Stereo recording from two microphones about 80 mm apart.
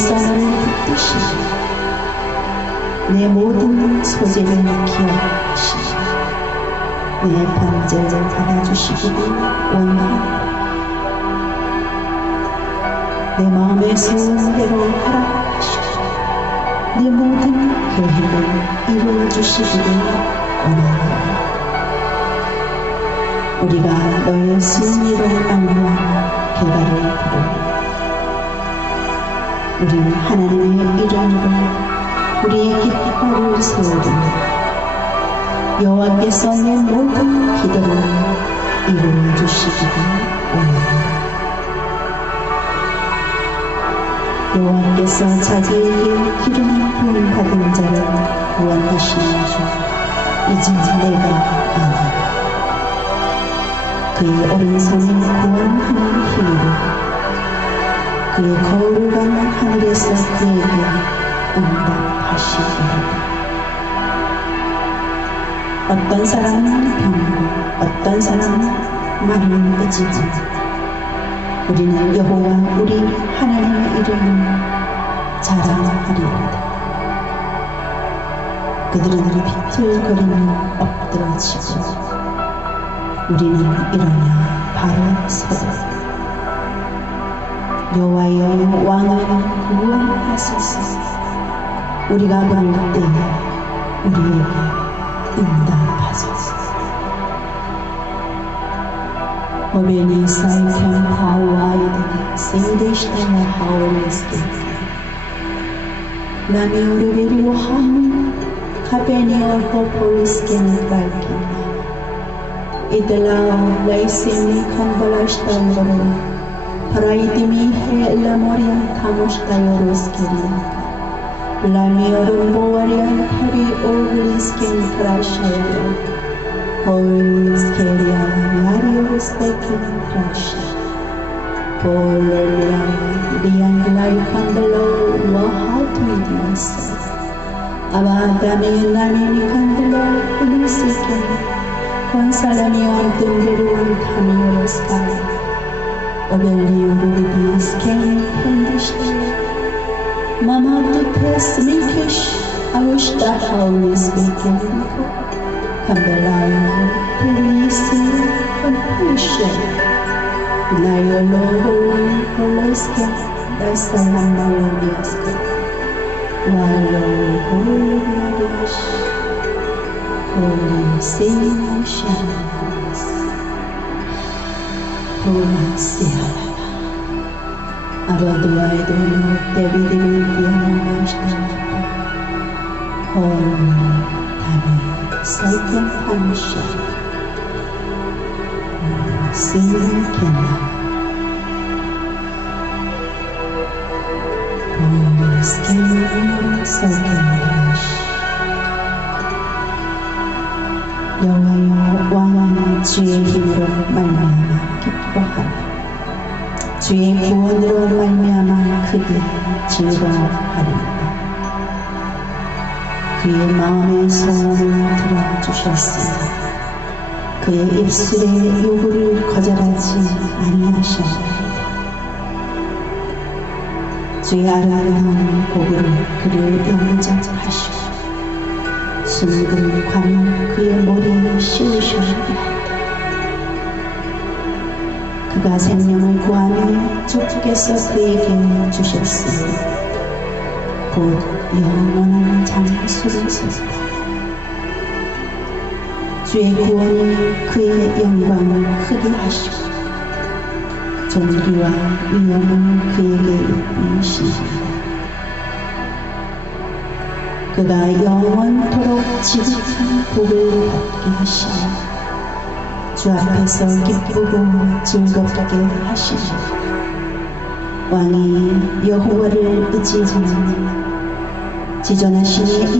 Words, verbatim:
사랑의 뜻이 내 모든 소재를 기억하시 내 번제를 받아주시기를 원합니다. 내 마음의 소원대로 허락하시고 내 모든 계획을 이루어주시기를 원합니다. 우리가 너의 승리로 말미암아 계가를 부릅니다. 우리 하나님의 이름으로 우리의 깃발을 세우리니 여호와께서 내 모든 기도를 이루어주시기를 원합니다. 여호와께서 자기에게 기름 부음 받은 자를 구원하시는 줄 이제 내가 아노라. 그의 오른손이 구원하는 힘으로 그의 거울간 하늘에서 그에게 응답하시리로다. 어떤 사람은 병으로 어떤 사람은 마른 의지지만 우리는 여호와 우리 하나님의 이름을 자랑하리로다. 그들은 비틀거리며 엎드러지고 우리는 일어나 바로 서리라. 여호와여 왕을 구원하소서. 우리가 부를 때에 우리에게 응답하소서. Obeni sayken Havva'ydı, sevdeştene Havva'ydı. Lami oriveri uhamin, kapeni orhopoiskeni balkina. Idalao laisemi kambalaştan varı, paraydimi he lamorin kamoştayoroskeria. Lami orun boğaryan peri orliskeni praşayor. Holiskeria Mariospekin Trasha Pololia Dianglai Kandalo Wahatuidias Abadami Nani Kandalo Ulisikin Consalamion Tunderuan Tamioskai Obelio Rubidis Ken Pendishti Mama Dupes Mikish Awishta Holispekin Kambalayo, Teresi, Compassion, Nayolo, Holoska, Dasalamariaska, Walo, Holish, Holy Sin Shadows, Holy Sierra, Abaduaido, David, Holy Sayken Hansha Singing Kena Singing Sayken Hansha 여호와여 왕은 주의 힘으로 말미암아 기뻐하라. 주의 구원으로 말미암아 크게 즐거워하리로다. 그의 마음의 소원을 들어주셨으나 그의 입술의 요구를 거절하지 아니하셨나이다. 주의 아름다운 복을 그를 영접하시고 숭근 관을 그의 머리에 씌우셨나이다. 그가 생명을 구하며 주께서 그에게 주셨으니 곧 영원한 장수를 섰다. 주의 구원이 그의 영광을 크게 하시고 존귀와 위엄을 그에게 입히시니라. 그가 영원토록 지극한 복을 받게 하시니 주 앞에서 기쁘고 즐겁게 하시니 왕이 여호와를 의지하는 지존하시니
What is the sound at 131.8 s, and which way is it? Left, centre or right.
Music, left.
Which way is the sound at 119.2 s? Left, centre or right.
Left.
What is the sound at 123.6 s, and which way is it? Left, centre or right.
Music, left.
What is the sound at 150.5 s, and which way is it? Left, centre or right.
Speech, left.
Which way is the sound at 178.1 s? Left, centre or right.
Left.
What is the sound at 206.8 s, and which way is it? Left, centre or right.
Music, left.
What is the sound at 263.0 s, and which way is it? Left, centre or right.
A man's voice, left.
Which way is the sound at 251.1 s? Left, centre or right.
Left.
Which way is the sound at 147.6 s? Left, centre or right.
Left.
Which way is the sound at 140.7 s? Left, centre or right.
Left.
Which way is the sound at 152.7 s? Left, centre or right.
Left.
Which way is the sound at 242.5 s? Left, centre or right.
Left.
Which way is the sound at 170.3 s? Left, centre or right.
Left.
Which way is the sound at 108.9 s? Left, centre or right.
Left.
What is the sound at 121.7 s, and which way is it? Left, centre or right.
Music, left.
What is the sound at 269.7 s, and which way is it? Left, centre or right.
Speech, left.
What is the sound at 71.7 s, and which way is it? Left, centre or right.
Music, left.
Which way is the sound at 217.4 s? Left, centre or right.
Left.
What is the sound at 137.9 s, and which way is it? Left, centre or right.
Speech, left.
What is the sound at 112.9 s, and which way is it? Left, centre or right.
Speech, left.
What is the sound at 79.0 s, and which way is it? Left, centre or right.
Music, left.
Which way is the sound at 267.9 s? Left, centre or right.
Left.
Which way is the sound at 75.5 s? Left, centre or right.
Left.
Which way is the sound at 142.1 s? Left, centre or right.
Left.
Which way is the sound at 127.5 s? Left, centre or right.
Left.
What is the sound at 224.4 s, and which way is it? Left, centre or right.
Music, left.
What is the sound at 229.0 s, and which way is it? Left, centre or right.
Music, left.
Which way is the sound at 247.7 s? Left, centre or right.
Left.